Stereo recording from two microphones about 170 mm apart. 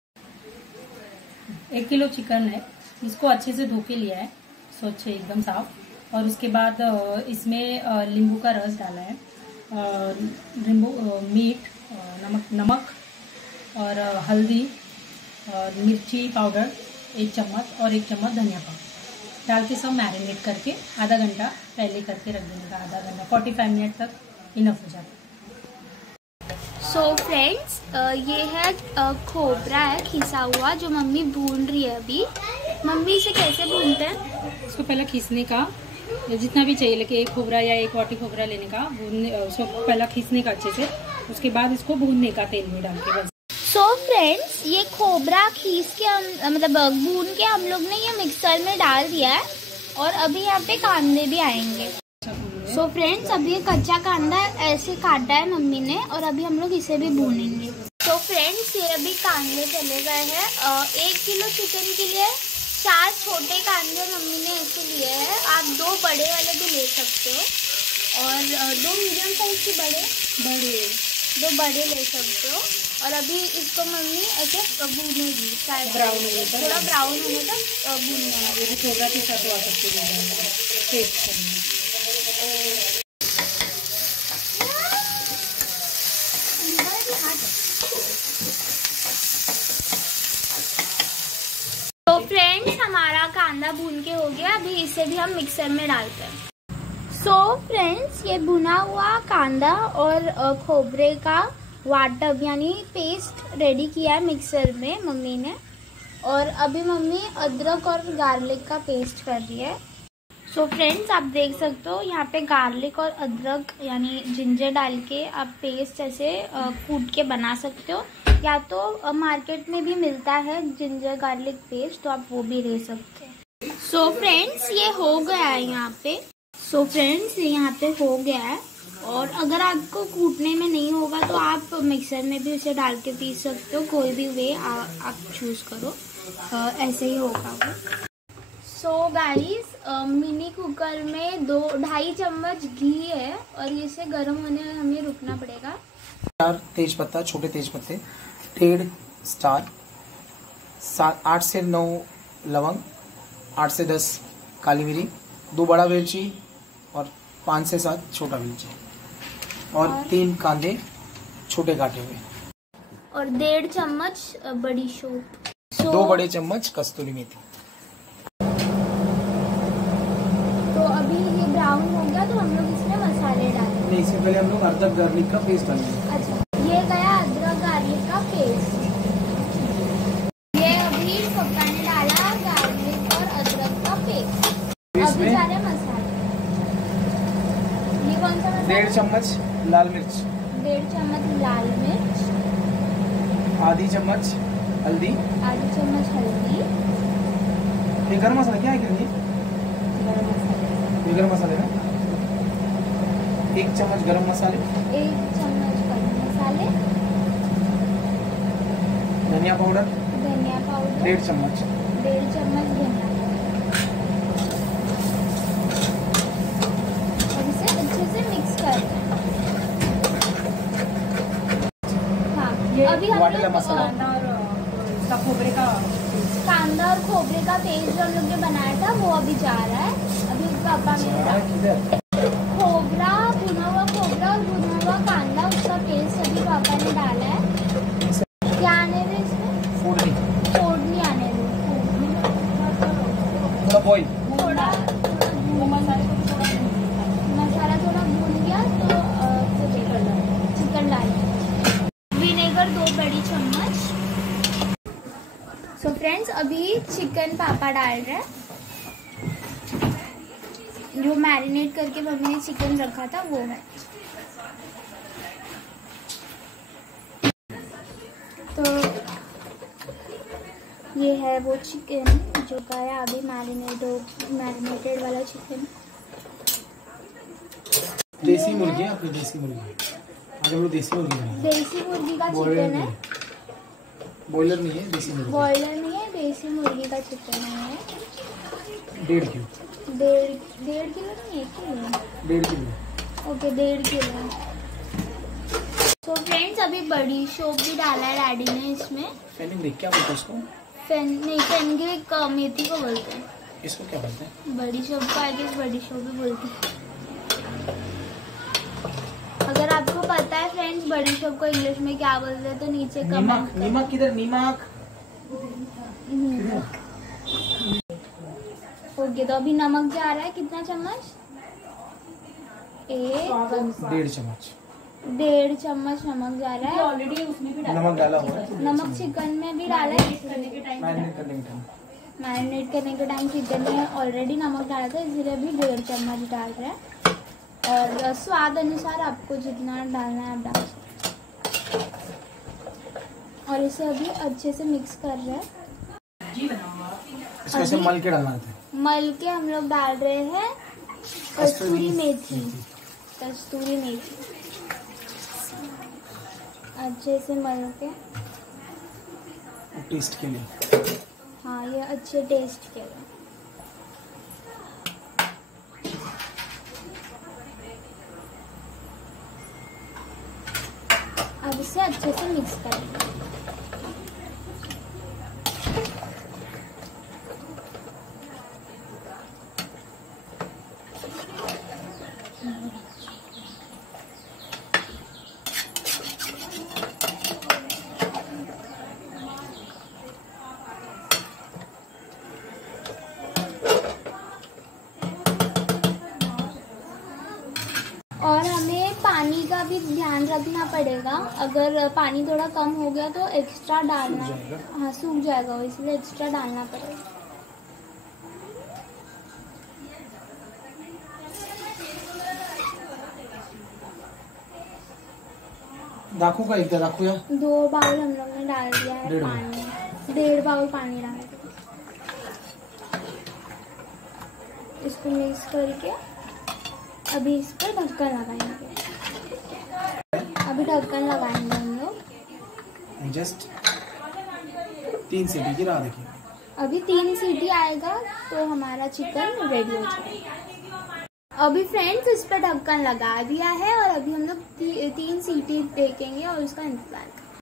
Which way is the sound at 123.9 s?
5° right (ahead or behind).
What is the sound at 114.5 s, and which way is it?
A child's voice, 10° right (ahead or behind).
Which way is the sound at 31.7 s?
20° right (ahead or behind).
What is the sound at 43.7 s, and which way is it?
Speech, 5° right (ahead or behind).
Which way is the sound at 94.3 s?
Centre (ahead or behind).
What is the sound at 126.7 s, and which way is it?
A woman's voice, 10° right (ahead or behind).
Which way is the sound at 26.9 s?
20° right (ahead or behind).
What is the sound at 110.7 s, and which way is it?
A child's voice, 10° right (ahead or behind).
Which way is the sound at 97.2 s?
10° right (ahead or behind).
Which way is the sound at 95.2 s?
Centre (ahead or behind).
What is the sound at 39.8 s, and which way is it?
A woman's voice, 40° right (ahead or behind).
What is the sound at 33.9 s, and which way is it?
Speech, centre (ahead or behind).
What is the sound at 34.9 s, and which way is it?
A woman's voice, 55° right (ahead or behind).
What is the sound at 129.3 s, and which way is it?
A woman's voice, 20° right (ahead or behind).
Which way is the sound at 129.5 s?
Centre (ahead or behind).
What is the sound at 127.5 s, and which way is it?
Speech, centre (ahead or behind).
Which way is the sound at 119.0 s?
10° right (ahead or behind).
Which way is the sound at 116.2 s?
5° right (ahead or behind).